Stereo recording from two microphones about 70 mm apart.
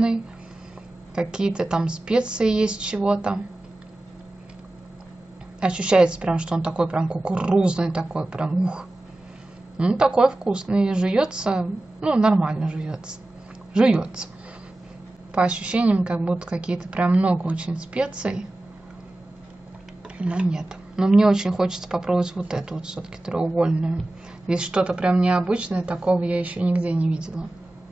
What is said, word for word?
Какие-то там специи есть чего-то. Ощущается прям, что он такой прям кукурузный такой, прям ух. Ну, такой вкусный. Жуется, ну, нормально жуется. Жуется. По ощущениям, как будто какие-то прям много очень специй. Но нет. Но мне очень хочется попробовать вот эту вот все-таки треугольную. Здесь что-то прям необычное, такого я еще нигде не видела.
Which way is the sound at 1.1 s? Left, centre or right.
Centre.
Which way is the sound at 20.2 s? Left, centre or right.
Centre.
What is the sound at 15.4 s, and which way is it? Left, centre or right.
Speech, centre.